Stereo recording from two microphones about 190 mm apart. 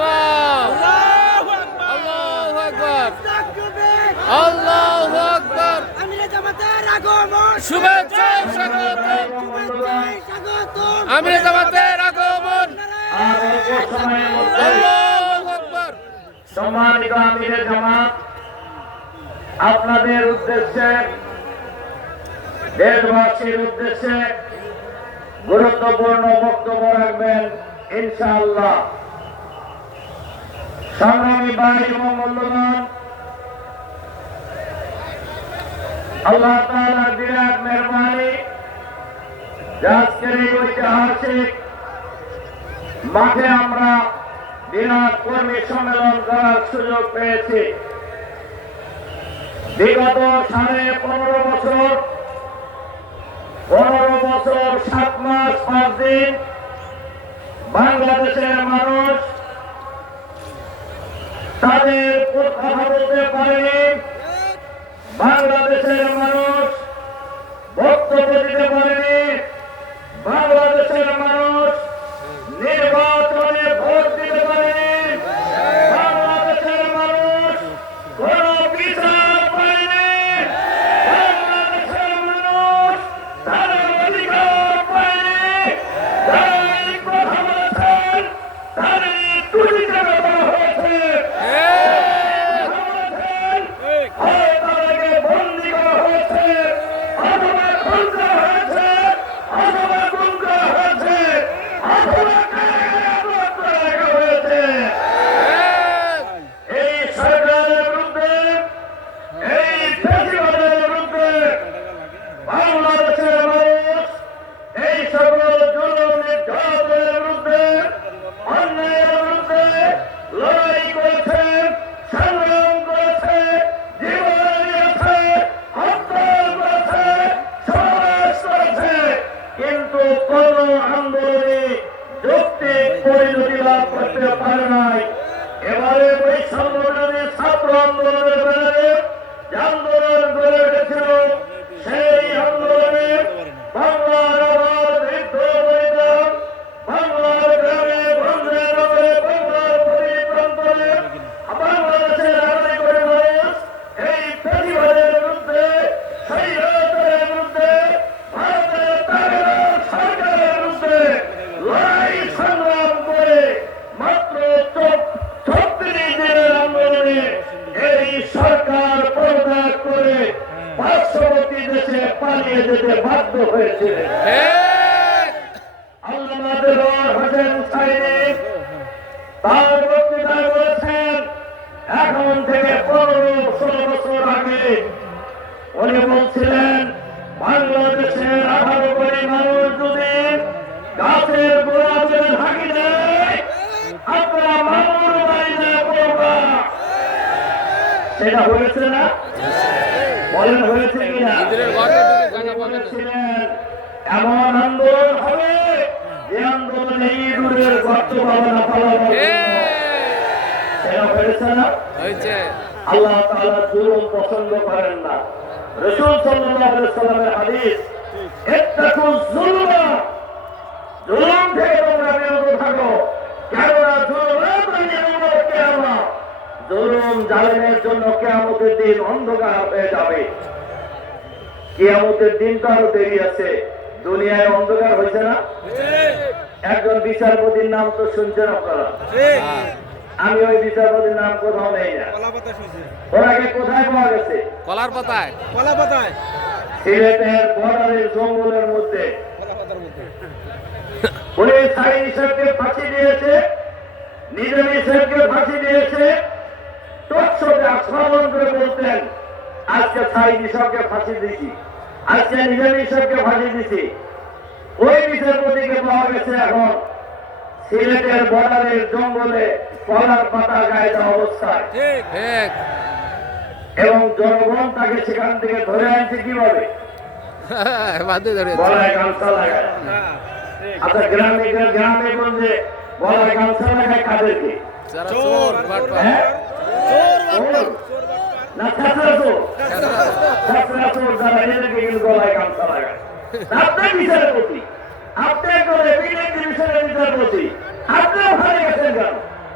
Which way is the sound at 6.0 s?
70° left (ahead or behind).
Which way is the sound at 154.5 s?
5° left (ahead or behind).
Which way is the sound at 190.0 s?
40° right (ahead or behind).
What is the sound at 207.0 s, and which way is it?
A man's voice, 40° right (ahead or behind).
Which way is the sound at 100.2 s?
45° right (ahead or behind).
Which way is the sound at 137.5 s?
45° right (ahead or behind).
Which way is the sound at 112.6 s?
45° right (ahead or behind).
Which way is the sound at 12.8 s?
70° left (ahead or behind).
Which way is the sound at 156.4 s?
45° right (ahead or behind).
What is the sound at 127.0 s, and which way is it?
Music, 45° right (ahead or behind).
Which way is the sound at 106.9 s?
45° right (ahead or behind).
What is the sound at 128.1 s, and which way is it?
Chant, 45° right (ahead or behind).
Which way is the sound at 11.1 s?
Centre (ahead or behind).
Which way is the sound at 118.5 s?
45° right (ahead or behind).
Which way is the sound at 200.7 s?
45° right (ahead or behind).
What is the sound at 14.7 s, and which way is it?
Crowd, 35° right (ahead or behind).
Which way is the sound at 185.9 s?
45° right (ahead or behind).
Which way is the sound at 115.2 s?
45° right (ahead or behind).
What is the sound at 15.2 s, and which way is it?
Battle cry, centre (ahead or behind).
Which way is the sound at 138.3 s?
45° right (ahead or behind).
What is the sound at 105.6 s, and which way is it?
Crowd, 10° left (ahead or behind).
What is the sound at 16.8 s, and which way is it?
A man's voice, 65° right (ahead or behind).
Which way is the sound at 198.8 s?
40° right (ahead or behind).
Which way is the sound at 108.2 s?
45° right (ahead or behind).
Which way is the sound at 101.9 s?
45° right (ahead or behind).